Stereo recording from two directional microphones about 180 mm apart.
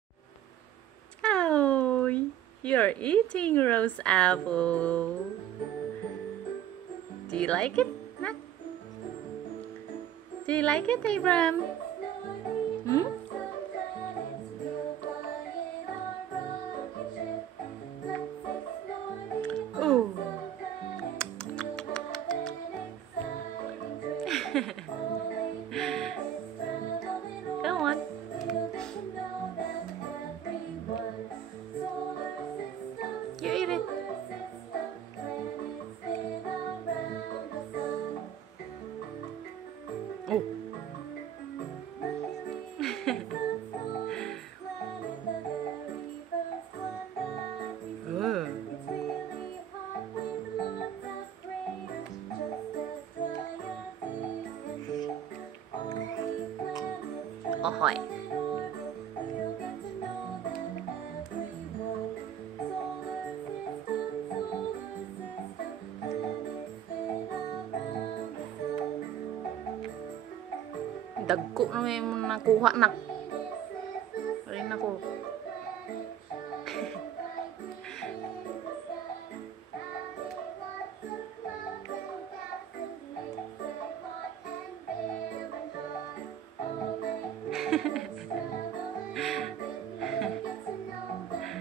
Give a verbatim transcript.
Oh, you're eating rose apple. Do you like it, Mac? Do you like it, Abraham? Hmm? Ooh. Go on. You eat it. Oh. Oh. Ahoy. Dagko na may nakuha nak. Rin ako.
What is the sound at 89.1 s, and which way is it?
Music, centre (ahead or behind).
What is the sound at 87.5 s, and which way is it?
Music, centre (ahead or behind).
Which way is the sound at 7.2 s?
5° left (ahead or behind).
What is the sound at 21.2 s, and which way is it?
Music, 5° left (ahead or behind).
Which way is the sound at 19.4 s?
5° left (ahead or behind).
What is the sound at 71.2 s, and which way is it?
A woman's voice, centre (ahead or behind).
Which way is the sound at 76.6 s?
Centre (ahead or behind).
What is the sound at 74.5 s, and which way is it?
Music, centre (ahead or behind).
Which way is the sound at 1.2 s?
5° left (ahead or behind).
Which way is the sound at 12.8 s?
20° left (ahead or behind).